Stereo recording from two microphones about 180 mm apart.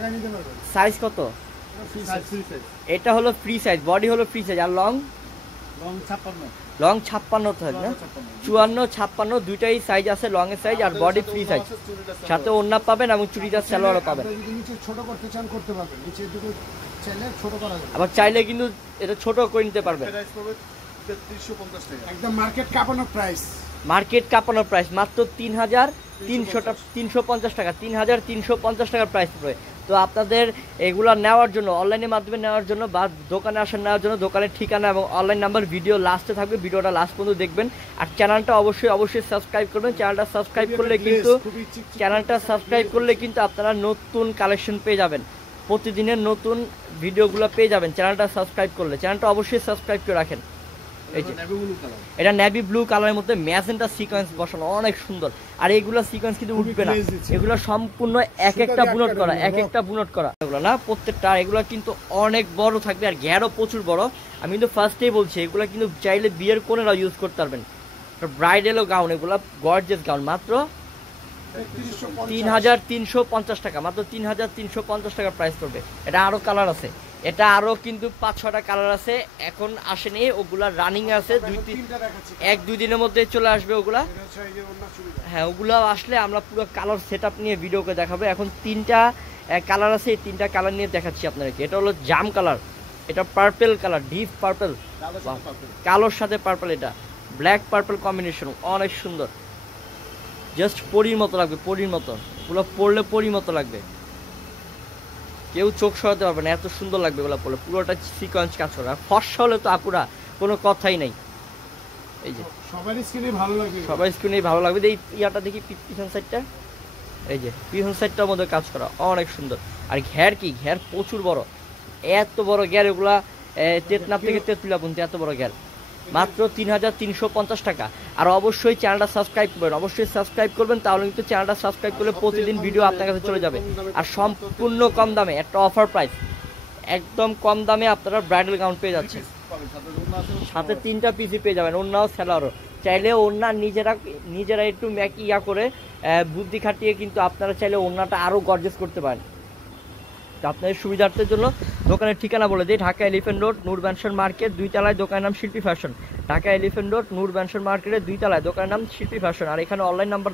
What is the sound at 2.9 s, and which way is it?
Speech, 5° right (ahead or behind).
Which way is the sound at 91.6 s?
5° right (ahead or behind).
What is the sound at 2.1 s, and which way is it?
Speech, 5° left (ahead or behind).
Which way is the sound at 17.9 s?
10° right (ahead or behind).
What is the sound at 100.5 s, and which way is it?
Speech, 5° right (ahead or behind).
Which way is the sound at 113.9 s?
5° right (ahead or behind).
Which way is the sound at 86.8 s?
10° right (ahead or behind).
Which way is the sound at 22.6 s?
40° right (ahead or behind).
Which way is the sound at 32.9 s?
5° right (ahead or behind).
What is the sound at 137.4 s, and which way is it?
Speech, 5° right (ahead or behind).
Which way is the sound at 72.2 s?
5° right (ahead or behind).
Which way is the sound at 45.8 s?
5° right (ahead or behind).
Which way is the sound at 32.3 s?
10° left (ahead or behind).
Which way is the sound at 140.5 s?
10° right (ahead or behind).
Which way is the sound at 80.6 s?
Centre (ahead or behind).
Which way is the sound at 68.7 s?
5° right (ahead or behind).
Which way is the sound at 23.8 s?
5° right (ahead or behind).